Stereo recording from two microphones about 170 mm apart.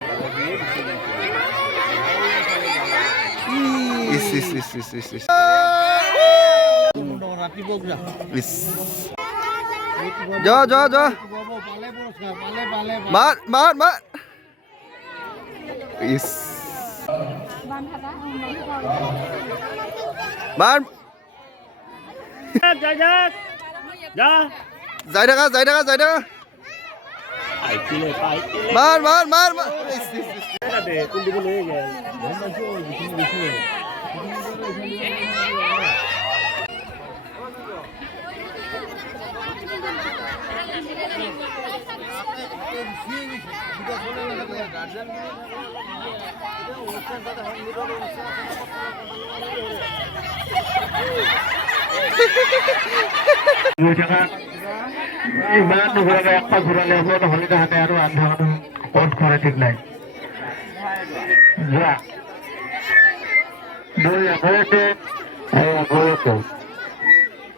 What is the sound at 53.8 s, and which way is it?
A man's voice, 55° left (ahead or behind).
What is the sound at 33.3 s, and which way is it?
Speech, 40° left (ahead or behind).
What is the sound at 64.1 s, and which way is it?
Speech, 40° left (ahead or behind).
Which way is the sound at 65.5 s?
30° left (ahead or behind).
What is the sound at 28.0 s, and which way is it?
Speech, 35° left (ahead or behind).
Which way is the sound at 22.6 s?
55° left (ahead or behind).